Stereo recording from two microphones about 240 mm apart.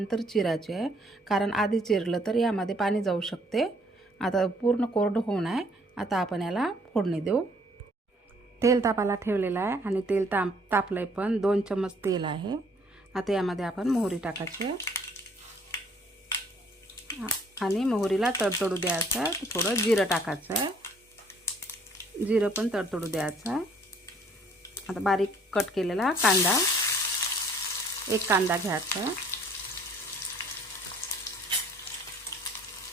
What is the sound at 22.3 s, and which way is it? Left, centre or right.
Speech, centre.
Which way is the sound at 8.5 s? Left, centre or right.
Centre.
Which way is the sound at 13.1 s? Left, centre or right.
Centre.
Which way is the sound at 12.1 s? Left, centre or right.
Centre.